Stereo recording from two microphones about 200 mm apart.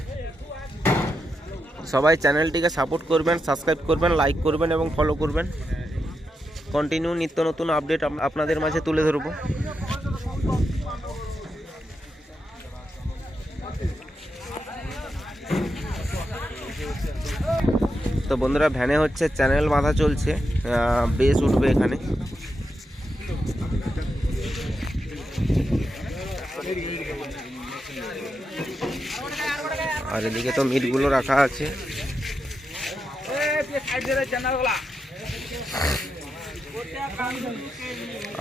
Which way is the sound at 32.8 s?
Centre (ahead or behind).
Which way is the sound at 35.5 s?
Centre (ahead or behind).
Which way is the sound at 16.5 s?
Centre (ahead or behind).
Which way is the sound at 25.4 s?
Centre (ahead or behind).